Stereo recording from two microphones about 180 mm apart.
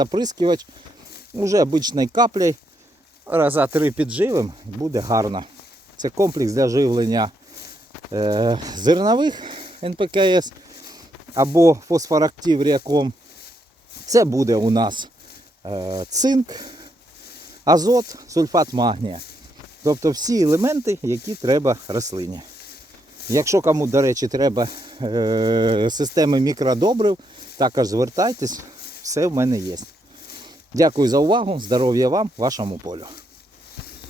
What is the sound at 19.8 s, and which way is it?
Speech, 20° right (ahead or behind).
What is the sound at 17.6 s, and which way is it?
Speech, 20° right (ahead or behind).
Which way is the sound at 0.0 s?
25° right (ahead or behind).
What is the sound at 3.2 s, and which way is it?
Speech, 10° right (ahead or behind).